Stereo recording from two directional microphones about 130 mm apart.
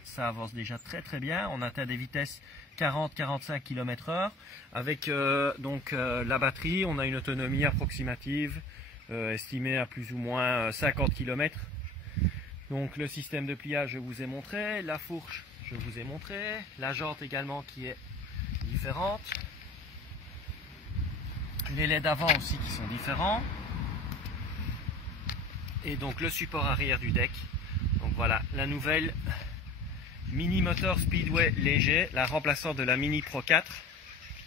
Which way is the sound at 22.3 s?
55° left (ahead or behind).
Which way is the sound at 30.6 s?
Centre (ahead or behind).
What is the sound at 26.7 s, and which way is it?
Speech, 15° right (ahead or behind).